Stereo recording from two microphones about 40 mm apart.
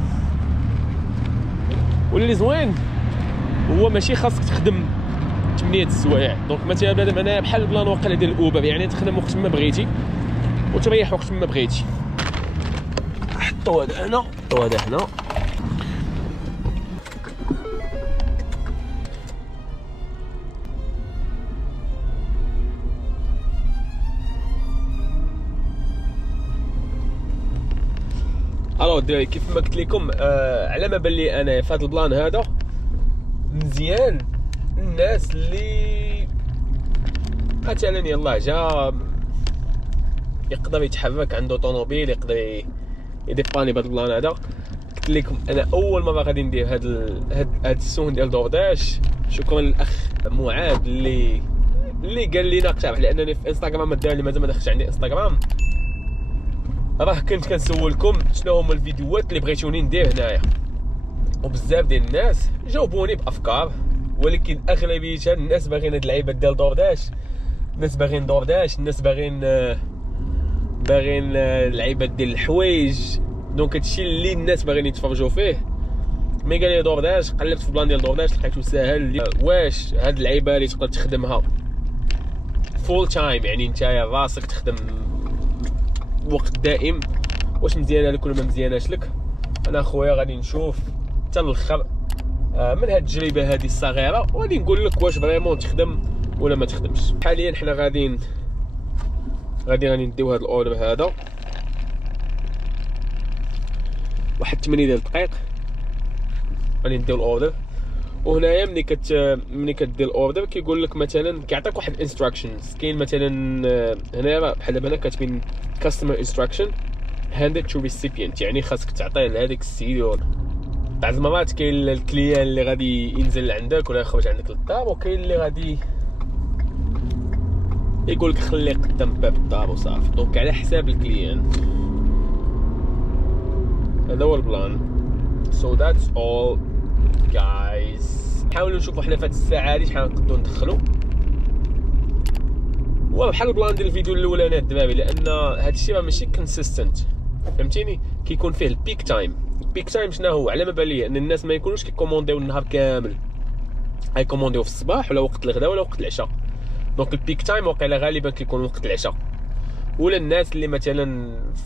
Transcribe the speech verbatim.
واللي زوين هو ماشي خاصك تخدم ثمانية السوايع. دونك مثلا بنادم هنايا بحال البلان واقيلا ديال الاوبر، يعني تخدم وقت ما بغيتي وتريح وقت ما بغيتي. حطوا هذا هنا حطوا هذا هنا. الو الدراري كيف ما قلت لكم آه على ما بان لي انا في هذا البلان هذا مزيان الناس اللي مثلا يلاه جا يقدر يتحرك عنده طوموبيل يقدر يديباني بهذا البلان هذا. قلت لكم انا اول مره غادي ندير هذا هذا هاد السون ديال درداش. شكرا للاخ معاذ اللي اللي قال لي نقترح، لانني في انستغرام ما دار لي مازال ما دخلتش عندي انستغرام. راه كنت كنسولكم شنو هما الفيديوهات اللي بغيتوني ندير هنايا، وبزاف ديال الناس جاوبوني بافكار، ولكن اغلبيه الناس باغيين هاد اللعيبه ديال درداش. الناس باغيين درداش، الناس باغيين باغيين اللعيبه ديال الحوايج. دونك هادشي اللي الناس باغيين يتفرجوا فيه. مي قال لي درداش، قلبت في بلان ديال درداش لقيتو ساهل. واش هاد اللعيبه اللي تقدر تخدمها فول تايم، يعني نتايا راسك تخدم وقت دائم، واش مزيانه لك ولا ما مزياناش لك؟ انا خويا غادي نشوف حتى الاخر من هاد التجربه هذه الصغيره، وغادي نقول لك واش فريمون تخدم ولا ما تخدمش. حاليا حنا غاديين غادي غادي نديو هاد الاوردر هذا واحد ثمانية ديال الدقائق. غادي نديو الاوردر، وهنايا ملي كت ملي كدير الاوردر كيقول لك مثلا كيعطيك واحد الانستراكشنز. كاين مثلا هنايا بحال دابا هنا كاتبين كاستمر انستراكشن هاندد تو ريسيبيانت، يعني خاصك تعطيه لهذاك السيد. بعض المرات كاين الكليان اللي غادي ينزل عندك ولا يخرج عندك للدار، وكاين اللي غادي يقول لك خليه قدام باب الدار وصافي. دونك على حساب الكليان. هذا هو البلان. سو ذاتس اول جايز. نحاولوا نشوفوا حنا في هذه الساعه هذه شحال نقدروا ندخلوا، وبحال البلان ديال الفيديو الاولاني الدراري، لان هذا الشيء راه ماشي كونسيستنت، فهمتيني؟ كيكون فيه البيك تايم. البيك تايم شنو هو؟ على ما بان لي ان الناس ما يكونوش كيكومونديو النهار كامل، غيكومونديو في الصباح ولا وقت الغداء ولا وقت العشاء. دونك البيك تايم واقيلا غالبا كيكون وقت العشاء، ولا الناس اللي مثلا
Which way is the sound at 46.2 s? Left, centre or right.
Right.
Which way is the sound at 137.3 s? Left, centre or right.
Right.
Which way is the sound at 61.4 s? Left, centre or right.
Right.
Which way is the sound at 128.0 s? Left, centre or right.
Right.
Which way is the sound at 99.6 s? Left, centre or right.
Right.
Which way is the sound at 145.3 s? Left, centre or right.
Centre.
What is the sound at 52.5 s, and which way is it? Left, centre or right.
Speech, centre.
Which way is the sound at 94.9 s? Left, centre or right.
Centre.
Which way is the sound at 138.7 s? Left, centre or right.
Right.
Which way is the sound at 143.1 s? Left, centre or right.
Right.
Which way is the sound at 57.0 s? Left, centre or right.
Right.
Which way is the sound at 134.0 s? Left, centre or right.
Right.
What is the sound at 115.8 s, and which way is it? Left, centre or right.
Speech, right.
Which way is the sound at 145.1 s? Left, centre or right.
Centre.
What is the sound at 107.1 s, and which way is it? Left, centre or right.
Speech, right.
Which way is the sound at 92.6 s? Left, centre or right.
Right.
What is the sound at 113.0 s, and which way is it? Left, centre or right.
Speech, right.